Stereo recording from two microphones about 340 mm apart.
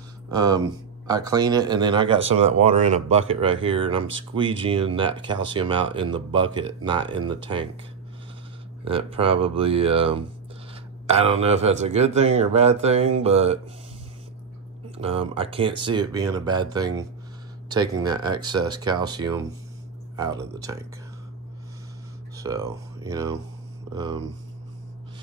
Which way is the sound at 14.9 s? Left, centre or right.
Centre.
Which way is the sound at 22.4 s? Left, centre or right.
Centre.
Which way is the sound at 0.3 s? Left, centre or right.
Centre.